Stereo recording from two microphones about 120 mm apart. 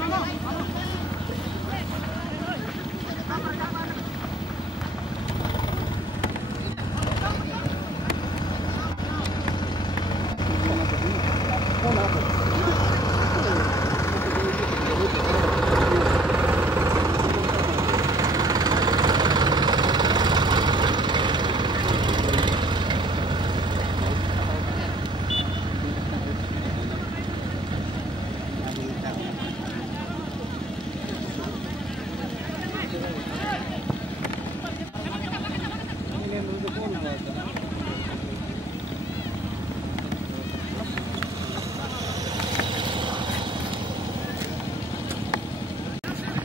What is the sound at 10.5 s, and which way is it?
Vehicle, 35° left (ahead or behind).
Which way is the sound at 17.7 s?
30° right (ahead or behind).